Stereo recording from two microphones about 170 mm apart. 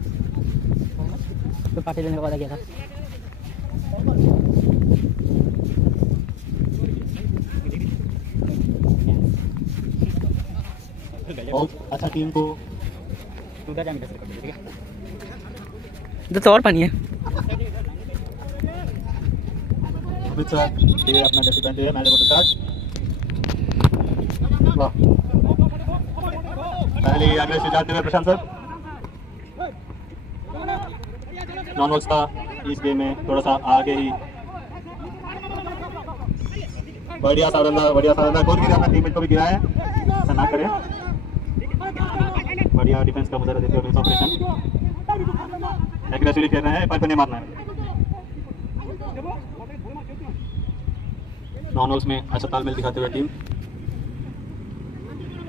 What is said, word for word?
तो पार्टी लेने वाला गया था। बहुत अच्छा टीम को उधर जाने का ठीक है। इधर तो और पानी है। अमित सर ये अपना जैसे पहनते हैं मैच को स्टार्ट। वाह पहले आगे से जाते हुए प्रशांत सर नॉन वॉक्स का इस गेम में थोड़ा सा आगे ही बढ़िया शानदार बढ़िया शानदार गोल भी अपना टीममेट को भी गिराया है। ऐसा ना करें। बढ़िया डिफेंस का मुजरा देते हुए ऑपरेशन एग्रेसिवली खेल रहे हैं। पर नहीं मारना है। नॉन वॉक्स में अच्छा तालमेल दिखाते हुए टीम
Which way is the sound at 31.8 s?
10° left (ahead or behind).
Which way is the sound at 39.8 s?
15° right (ahead or behind).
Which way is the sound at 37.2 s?
35° left (ahead or behind).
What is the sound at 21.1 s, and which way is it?
Speech, 60° left (ahead or behind).